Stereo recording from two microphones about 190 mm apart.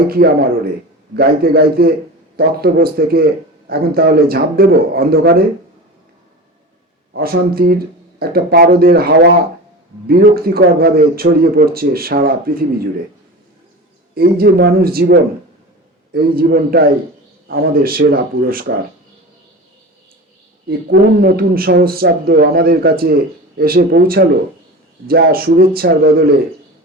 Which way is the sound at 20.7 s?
55° right (ahead or behind).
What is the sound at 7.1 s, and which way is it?
Speech, 55° right (ahead or behind).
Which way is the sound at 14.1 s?
50° right (ahead or behind).